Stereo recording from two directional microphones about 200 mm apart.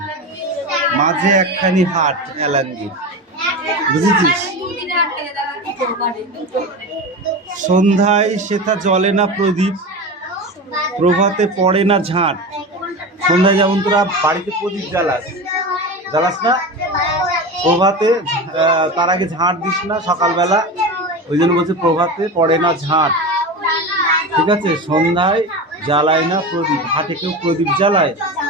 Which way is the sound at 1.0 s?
40° right (ahead or behind).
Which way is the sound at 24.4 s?
25° right (ahead or behind).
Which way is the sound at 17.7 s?
20° right (ahead or behind).